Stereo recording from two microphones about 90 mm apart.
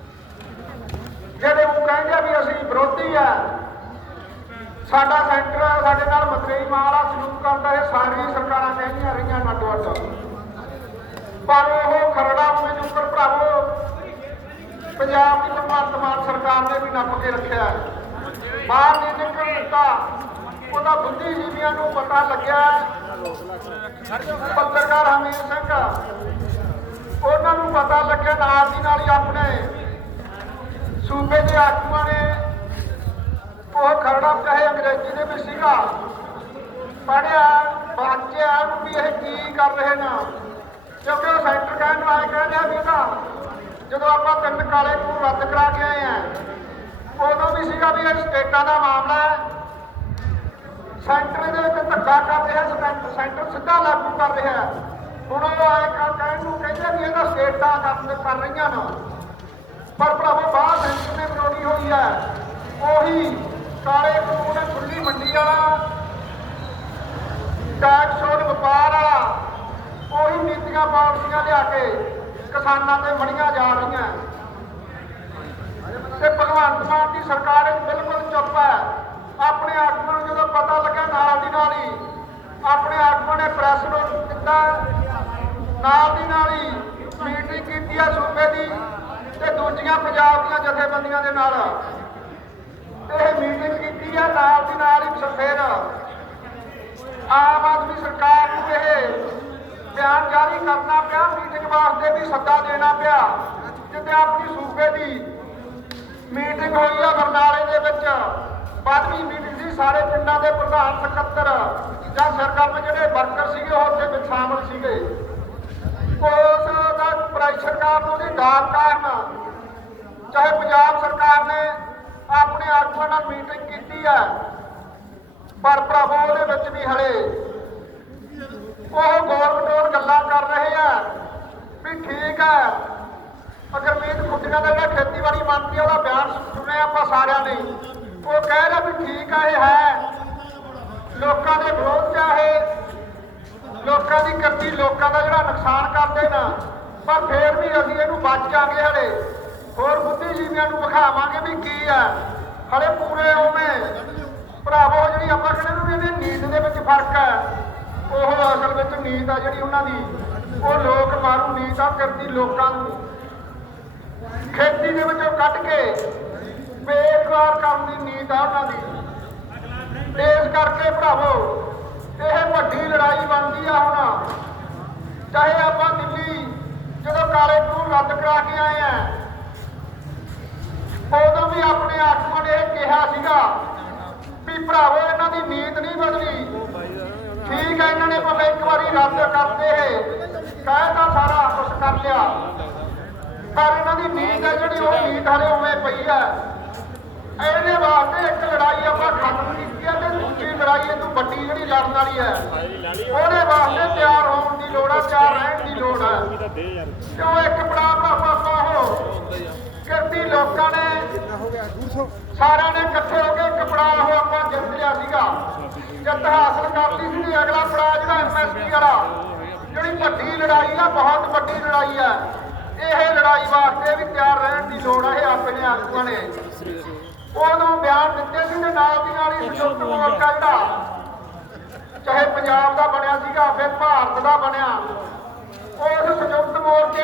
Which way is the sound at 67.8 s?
Centre (ahead or behind).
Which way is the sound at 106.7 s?
Centre (ahead or behind).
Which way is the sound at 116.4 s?
Centre (ahead or behind).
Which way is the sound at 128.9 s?
Centre (ahead or behind).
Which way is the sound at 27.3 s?
5° left (ahead or behind).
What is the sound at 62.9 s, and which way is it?
A man's voice, 5° left (ahead or behind).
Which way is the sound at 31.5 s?
20° left (ahead or behind).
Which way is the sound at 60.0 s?
Centre (ahead or behind).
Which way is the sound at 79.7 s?
Centre (ahead or behind).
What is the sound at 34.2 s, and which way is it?
A man's voice, 5° left (ahead or behind).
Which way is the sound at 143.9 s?
5° left (ahead or behind).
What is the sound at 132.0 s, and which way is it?
Speech, 15° left (ahead or behind).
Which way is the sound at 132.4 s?
5° left (ahead or behind).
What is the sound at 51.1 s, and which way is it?
A man's voice, 5° left (ahead or behind).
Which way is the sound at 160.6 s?
10° left (ahead or behind).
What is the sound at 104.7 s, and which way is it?
A man's voice, centre (ahead or behind).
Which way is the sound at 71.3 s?
5° left (ahead or behind).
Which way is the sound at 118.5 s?
Centre (ahead or behind).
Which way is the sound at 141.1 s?
Centre (ahead or behind).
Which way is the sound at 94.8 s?
Centre (ahead or behind).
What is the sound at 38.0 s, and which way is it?
Music, 5° left (ahead or behind).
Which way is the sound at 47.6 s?
5° left (ahead or behind).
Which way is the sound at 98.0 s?
Centre (ahead or behind).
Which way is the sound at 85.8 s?
5° left (ahead or behind).